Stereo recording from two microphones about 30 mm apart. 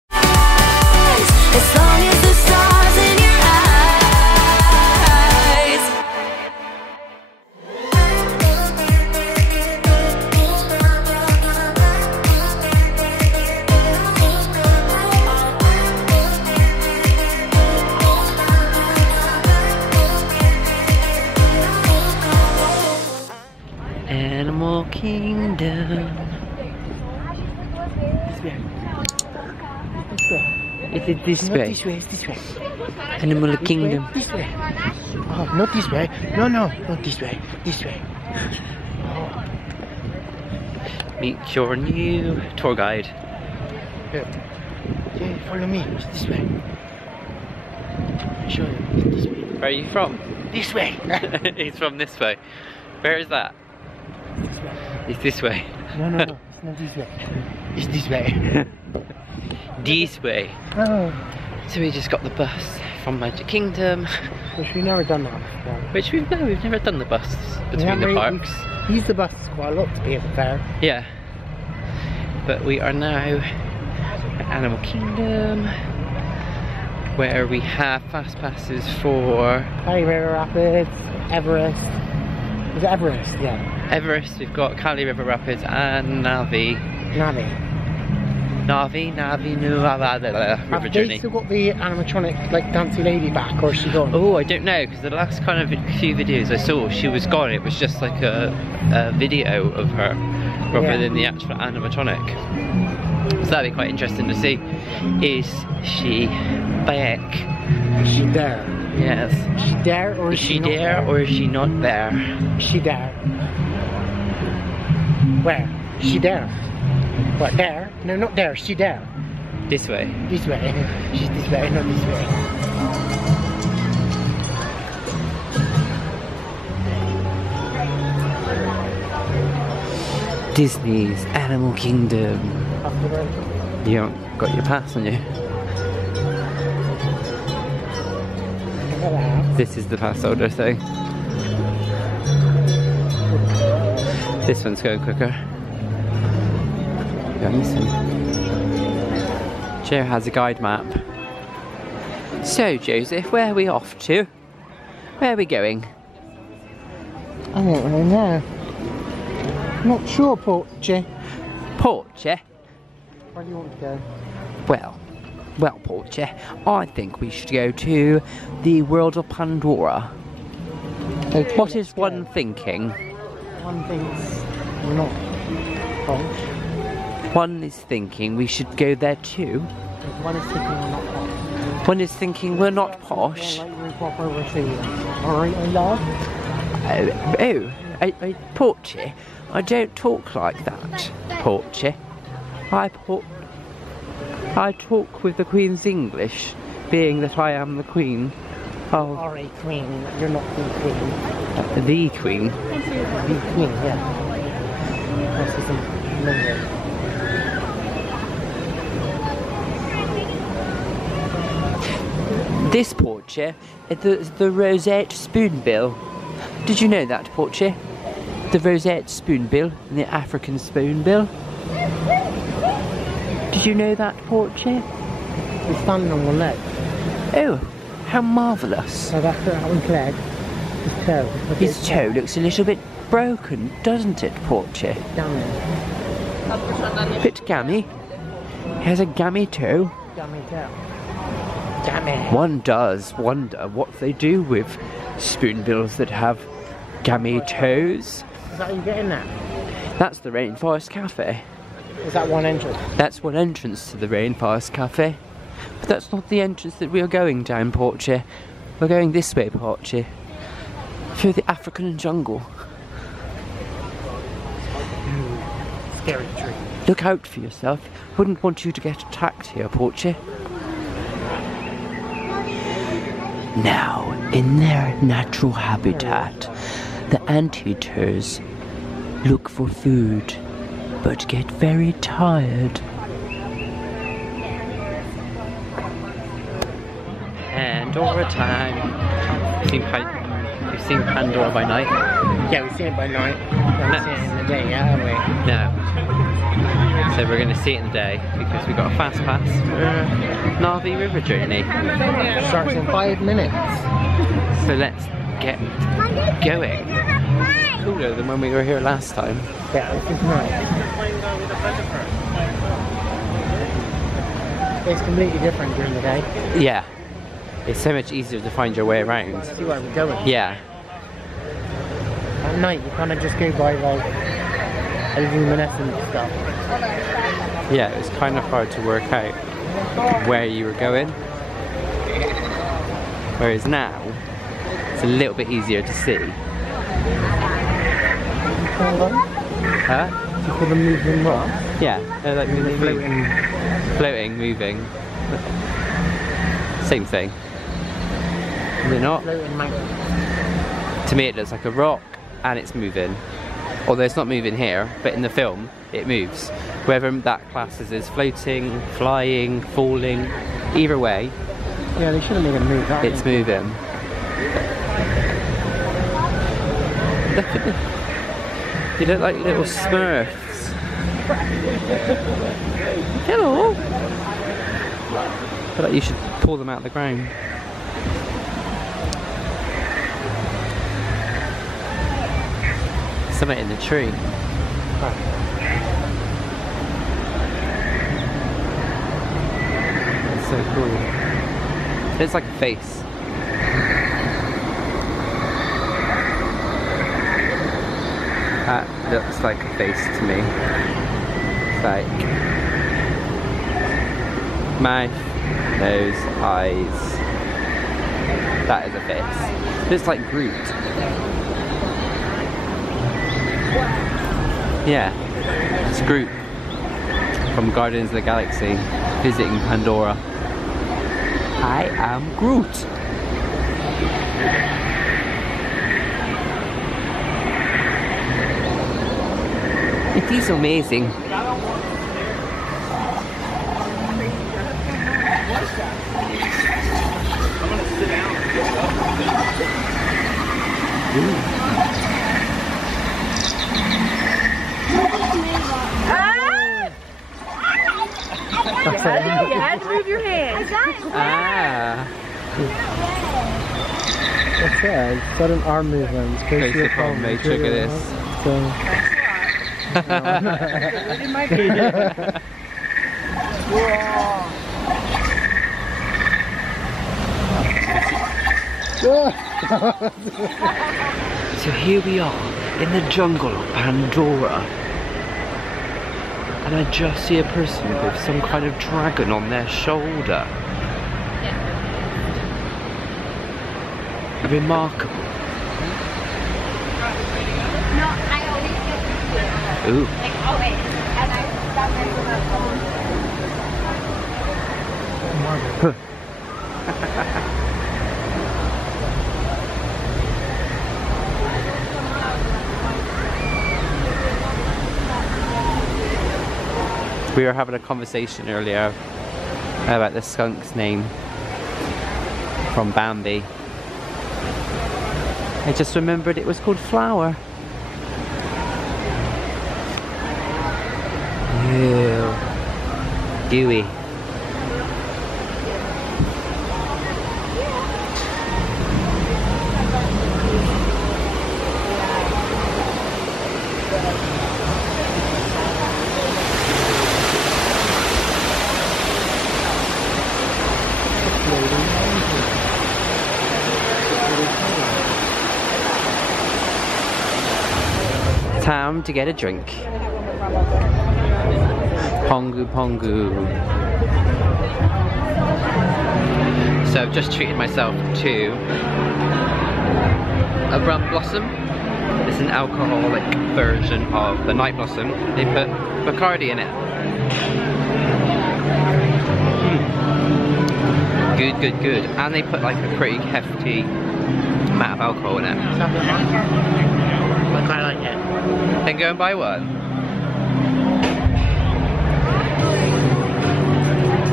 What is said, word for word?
As long as the stars in your eyes. Animal Kingdom. It is this way. Not this way, it's this way. Animal this Kingdom. Way, this way. Oh, not this way. No, no, not this way. This way. Oh. Meet your new tour guide. Yeah. Yeah, follow me. It's this way. I'll show you. It's this way. Where are you from? This way. He's from this way. Where is that? This way. It's this way. No, no, no. It's not this way. It's this way. This way. Oh. So we just got the bus from Magic Kingdom. Which we've never done that before. Which we've no, we've never done the bus between the parks. We use the bus quite a lot to be able to. Yeah. But we are now at Animal Kingdom, where we have fast passes for Kali River Rapids, Everest. Is it Everest? Yeah. Everest. We've got Kali River Rapids and Navi. Navi. Navi, Navi, Nuala, River Journey. Have they still got the animatronic, like, Dancy Lady back, or is she gone? Oh, I don't know, because the last kind of few videos I saw, she was gone. It was just like a, a video of her, rather yeah. than the actual animatronic. So that'd be quite interesting to see. Is she back? Is she there? Yes. Is she there, or is, is she, she not there, there, or is she not there? Is she there? Where? Is she there? What, there? No, not there, she there. This way. This way. She's this way, not this way. Disney's Animal Kingdom. You haven't got your pass on you? Hello. This is the pass holder thing. This one's going quicker. Joe has a guide map. So Joseph, where are we off to? Where are we going? I don't really know. Not sure, Porche. Porche? Where do you want to go? Well, well, Portia, I think we should go to the world of Pandora. Okay, what is one go. thinking? One thinks we're not posh. One is thinking we should go there too. One is thinking we're not posh. One is thinking we're not posh. Like we're proper Brazilians. Alright, I love. Uh, oh, I, I, Portia, I don't talk like that, Portia. I port. I talk with the Queen's English, being that I am the Queen. Oh. You are a Queen, you're not the Queen. Uh, the Queen? The Queen, yeah. This Portia is the, the Rosette Spoonbill. Did you know that, Portia? The Rosette Spoonbill and the African Spoonbill. Did you know that, Portia? He's standing on one leg. Oh, how marvellous. So that's that one's leg. His toe. His toe looks a little bit broken, doesn't it, Portia? Gammy. Bit gammy. He has a gammy toe. Gammy toe. Gammy. One does wonder what they do with spoonbills that have gammy toes. Is that how you get in there? That's the Rainforest Cafe. Is that one entrance? That's one entrance to the Rainforest Cafe. But that's not the entrance that we are going down, Portia. We're going this way, Portia. Through the African jungle. Ooh, scary tree. Look out for yourself. Wouldn't want you to get attacked here, Portia. Now, in their natural habitat, the anteaters look for food, but get very tired. Pandora time. You've seen, pa you've seen Pandora by night? Yeah, we've seen it by night. We've no. seen it in the day, yeah, haven't we? No. So we're going to see it in the day because we've got a fast pass for Narvi River Journey. Starts in five minutes. So let's get going. Cooler than when we were here last time. Yeah, this is nice. It's completely different during the day. Yeah. It's so much easier to find your way around. See where we're going. Yeah. At night you kind of just go by like luminescent stuff. Yeah, it's kind of hard to work out where you were going. Whereas now, it's a little bit easier to see. Huh? Do you call them moving what? Yeah, they're like moving, floating. Floating, moving. Same thing. Is it not? Floating mountain. To me it looks like a rock and it's moving. Although it's not moving here, but in the film it moves. Whether that classes as floating, flying, falling, either way. Yeah, they shouldn't be going to move that. It's moving. Look at them. You look like little Smurfs. Hello! I feel like you should pull them out of the ground. Something in the tree. Oh. That's so cool. It's like a face. That looks like a face to me. It's like mouth, nose, eyes. That is a face. It's like Groot. Yeah, it's Groot from Guardians of the Galaxy visiting Pandora. I am Groot. It is amazing. Ooh. You had to move your hands. Ah. Okay, sudden arm movements. Face your palm, may trigger this. So. It might be. So here we are in the jungle of Pandora. And I just see a person with some kind of dragon on their shoulder. Yeah. Remarkable. No, I always get to see it. Ooh. Like always. And I stop with my phone. We were having a conversation earlier about the skunk's name from Bambi. I just remembered it was called Flower. Ew. Gooey. Time to get a drink. Pongu Pongu. So I've just treated myself to a rum blossom. It's an alcoholic version of the Night Blossom. They put Bacardi in it. Mm. Good, good, good. And they put like a pretty hefty amount of alcohol in it. I quite like it. Then go and buy one.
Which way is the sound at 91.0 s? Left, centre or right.
Left.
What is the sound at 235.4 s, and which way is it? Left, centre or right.
Vehicle, centre.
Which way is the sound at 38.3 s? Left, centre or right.
Left.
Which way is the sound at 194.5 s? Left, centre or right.
Left.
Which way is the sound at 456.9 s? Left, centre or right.
Centre.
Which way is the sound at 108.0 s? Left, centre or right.
Left.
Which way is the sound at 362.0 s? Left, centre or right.
Left.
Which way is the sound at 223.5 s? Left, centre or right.
Right.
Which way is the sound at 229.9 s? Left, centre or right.
Centre.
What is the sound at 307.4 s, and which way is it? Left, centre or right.
Music, left.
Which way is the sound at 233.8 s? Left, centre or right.
Centre.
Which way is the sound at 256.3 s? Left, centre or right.
Right.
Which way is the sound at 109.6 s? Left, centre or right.
Left.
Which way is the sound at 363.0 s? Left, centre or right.
Right.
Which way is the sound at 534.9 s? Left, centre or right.
Left.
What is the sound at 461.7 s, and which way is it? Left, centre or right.
Speech, left.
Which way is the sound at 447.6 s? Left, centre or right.
Right.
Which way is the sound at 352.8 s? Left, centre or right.
Centre.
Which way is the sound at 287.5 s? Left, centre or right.
Right.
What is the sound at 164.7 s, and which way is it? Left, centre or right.
A man's voice, centre.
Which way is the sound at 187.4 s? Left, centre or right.
Left.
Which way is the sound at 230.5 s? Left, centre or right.
Centre.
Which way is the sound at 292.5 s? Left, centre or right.
Left.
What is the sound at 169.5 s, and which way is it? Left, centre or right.
Speech, left.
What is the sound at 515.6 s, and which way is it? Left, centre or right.
Speech, left.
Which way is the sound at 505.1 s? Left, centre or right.
Centre.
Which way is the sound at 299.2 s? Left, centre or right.
Centre.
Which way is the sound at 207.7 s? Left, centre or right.
Right.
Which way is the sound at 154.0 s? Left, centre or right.
Centre.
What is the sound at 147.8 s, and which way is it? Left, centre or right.
Speech, left.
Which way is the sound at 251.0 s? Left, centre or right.
Left.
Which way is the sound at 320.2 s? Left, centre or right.
Centre.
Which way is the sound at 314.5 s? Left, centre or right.
Right.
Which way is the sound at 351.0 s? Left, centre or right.
Centre.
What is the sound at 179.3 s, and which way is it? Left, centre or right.
Speech, left.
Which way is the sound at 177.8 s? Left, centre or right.
Left.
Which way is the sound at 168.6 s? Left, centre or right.
Left.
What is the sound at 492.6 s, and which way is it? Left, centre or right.
Vehicle, left.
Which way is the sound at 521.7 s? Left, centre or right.
Centre.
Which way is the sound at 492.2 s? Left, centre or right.
Left.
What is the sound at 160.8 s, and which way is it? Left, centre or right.
Speech, left.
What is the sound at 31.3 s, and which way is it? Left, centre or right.
Speech, left.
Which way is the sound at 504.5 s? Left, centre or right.
Right.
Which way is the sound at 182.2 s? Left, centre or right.
Left.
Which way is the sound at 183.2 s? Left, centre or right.
Centre.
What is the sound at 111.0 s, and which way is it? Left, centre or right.
Speech, centre.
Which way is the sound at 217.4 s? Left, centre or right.
Centre.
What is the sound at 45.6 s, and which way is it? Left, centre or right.
Speech, left.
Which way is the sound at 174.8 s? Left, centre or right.
Left.